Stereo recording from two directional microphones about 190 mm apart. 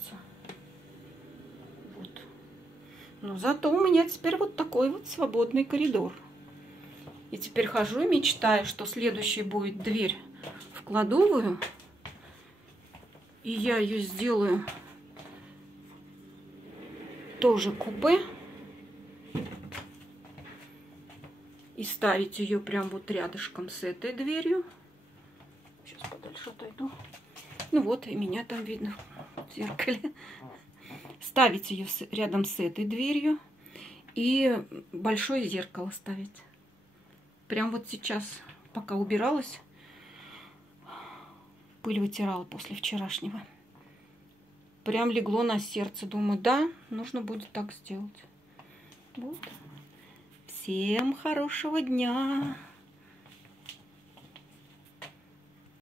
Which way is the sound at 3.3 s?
Centre (ahead or behind).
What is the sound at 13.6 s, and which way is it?
Speech, 5° right (ahead or behind).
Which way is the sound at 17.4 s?
Centre (ahead or behind).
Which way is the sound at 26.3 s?
20° left (ahead or behind).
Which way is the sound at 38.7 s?
5° left (ahead or behind).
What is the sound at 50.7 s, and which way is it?
Speech, 5° left (ahead or behind).